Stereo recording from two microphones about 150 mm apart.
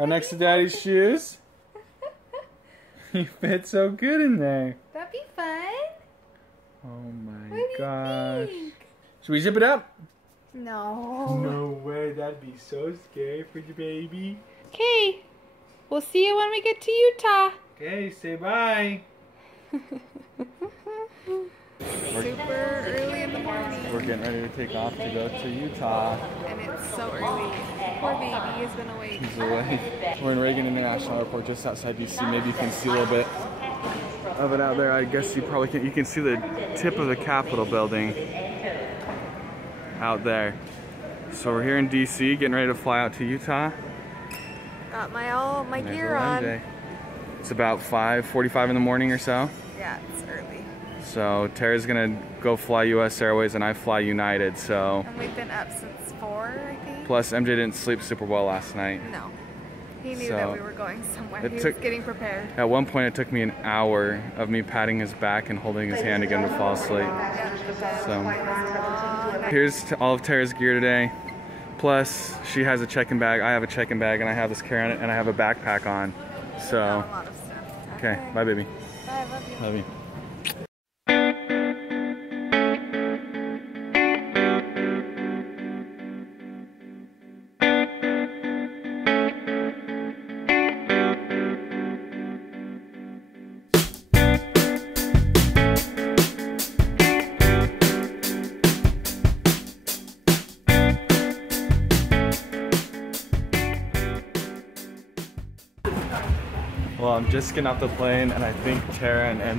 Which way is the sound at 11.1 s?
10° left (ahead or behind).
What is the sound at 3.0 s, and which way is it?
Speech, 15° right (ahead or behind).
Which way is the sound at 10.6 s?
25° left (ahead or behind).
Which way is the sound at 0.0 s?
15° right (ahead or behind).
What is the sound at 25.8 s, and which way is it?
Speech, 20° right (ahead or behind).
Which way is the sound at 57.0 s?
5° left (ahead or behind).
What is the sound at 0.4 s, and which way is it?
Speech, 35° right (ahead or behind).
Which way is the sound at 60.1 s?
Centre (ahead or behind).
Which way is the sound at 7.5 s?
10° right (ahead or behind).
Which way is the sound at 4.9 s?
Centre (ahead or behind).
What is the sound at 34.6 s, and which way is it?
Speech, 25° right (ahead or behind).